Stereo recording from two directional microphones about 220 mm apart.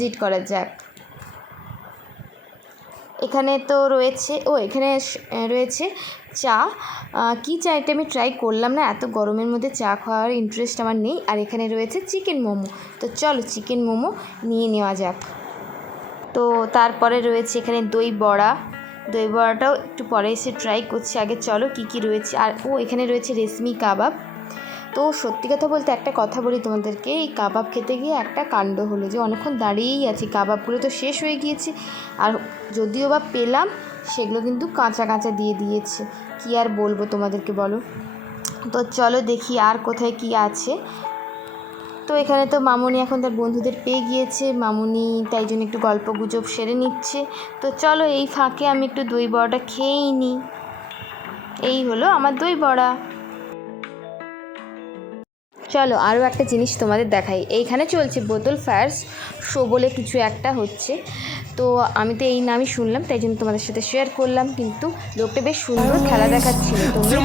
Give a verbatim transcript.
Visit করা যাক। এখানে তো রয়েছে ও এখানে রয়েছে চা। কি চা এটা আমি ট্রাই করলাম না, এত গরমের মধ্যে চা খাওয়ার ইন্টারেস্ট আমার নেই। আর এখানে রয়েছে চিকেন মোমো, তো চলো চিকেন মোমো নিয়ে নেওয়া যাক। তো তারপরে রয়েছে এখানে দই বড়া, দই বড়াটাও একটু পরে এসে ট্রাই করছি। আগে চলো কি কি রয়েছে। আর ও এখানে রয়েছে রেশমি কাবাব। তো সত্যি কথা বলতে একটা কথা বলি তোমাদেরকে, এই কাবাব খেতে গিয়ে একটা কাণ্ড হলো যে অনেকক্ষণ দাঁড়িয়েই আছি, কাবাবগুলো তো শেষ হয়ে গিয়েছে। আর যদিও বা পেলাম সেগুলো কিন্তু কাঁচা কাঁচা দিয়ে দিয়েছে, কি আর বলবো তোমাদেরকে বলো। তো চলো দেখি আর কোথায় কি আছে। তো এখানে তো মামুনি এখন তার বন্ধুদের পেয়ে গিয়েছে, মামুনি তাই জন্য একটু গল্প গুজব সেরে নিচ্ছে। তো চলো এই ফাঁকে আমি একটু দই বড়াটা খেয়েই নিই। এই হলো আমার দই বড়া। চলো আরও একটা জিনিস তোমাদের দেখাই। এইখানে চলছে বোতল ফায়ার্স শো বলে কিছু একটা হচ্ছে, তো আমি তো এই নামই শুনলাম তাই জন্য তোমাদের সাথে শেয়ার করলাম। কিন্তু লোকটা বেশ সুন্দর খেলা দেখাচ্ছিল, তোমরা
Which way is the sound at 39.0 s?
15° right (ahead or behind).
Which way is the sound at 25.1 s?
20° right (ahead or behind).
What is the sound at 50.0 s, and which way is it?
A child's voice, 30° right (ahead or behind).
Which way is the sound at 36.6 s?
20° right (ahead or behind).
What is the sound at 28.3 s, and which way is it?
A woman's voice, 15° right (ahead or behind).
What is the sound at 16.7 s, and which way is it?
A woman's voice, 5° right (ahead or behind).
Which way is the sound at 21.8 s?
30° right (ahead or behind).